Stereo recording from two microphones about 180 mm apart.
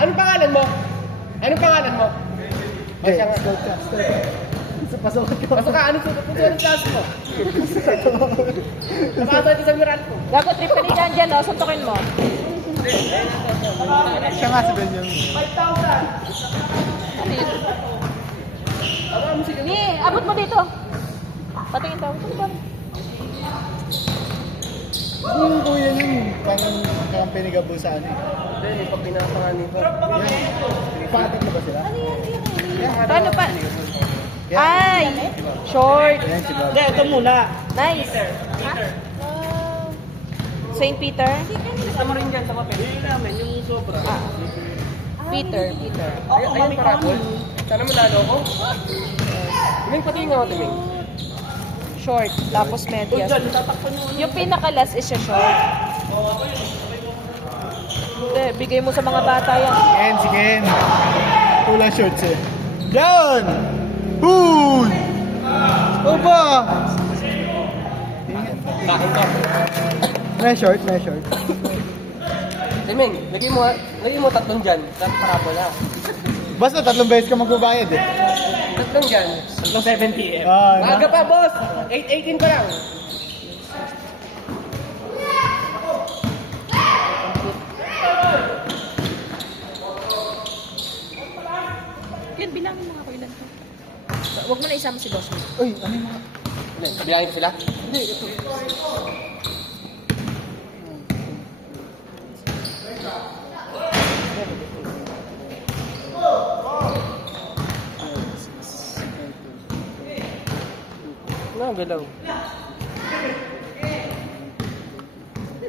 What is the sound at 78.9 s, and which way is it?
Speech, 55° left (ahead or behind).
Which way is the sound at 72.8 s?
25° left (ahead or behind).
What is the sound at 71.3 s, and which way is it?
Cough, 35° left (ahead or behind).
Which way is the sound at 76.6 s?
Centre (ahead or behind).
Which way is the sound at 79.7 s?
35° left (ahead or behind).